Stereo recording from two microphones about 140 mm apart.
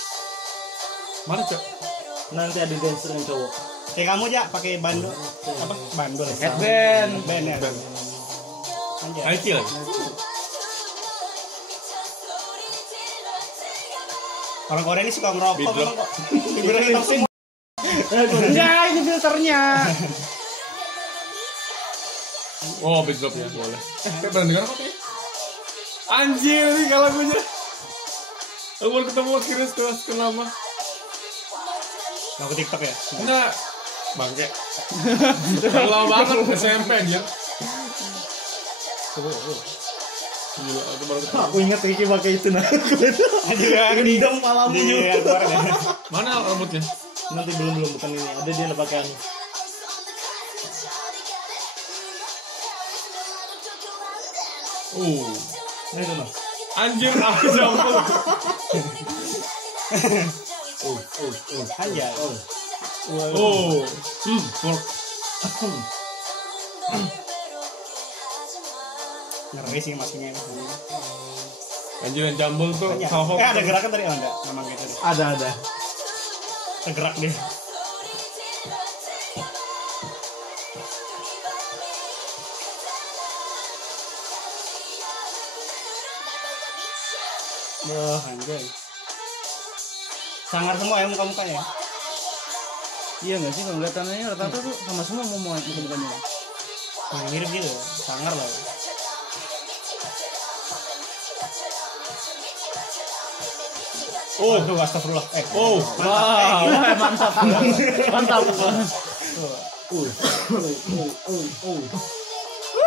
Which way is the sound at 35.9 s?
45° right (ahead or behind).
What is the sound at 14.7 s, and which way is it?
Speech, 55° left (ahead or behind).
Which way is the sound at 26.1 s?
30° right (ahead or behind).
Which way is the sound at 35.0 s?
5° left (ahead or behind).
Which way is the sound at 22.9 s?
50° right (ahead or behind).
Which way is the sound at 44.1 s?
55° right (ahead or behind).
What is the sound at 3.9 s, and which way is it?
Speech, 55° left (ahead or behind).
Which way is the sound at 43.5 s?
55° left (ahead or behind).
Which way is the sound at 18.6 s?
15° left (ahead or behind).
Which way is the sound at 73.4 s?
55° left (ahead or behind).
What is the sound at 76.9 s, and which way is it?
Speech, 50° left (ahead or behind).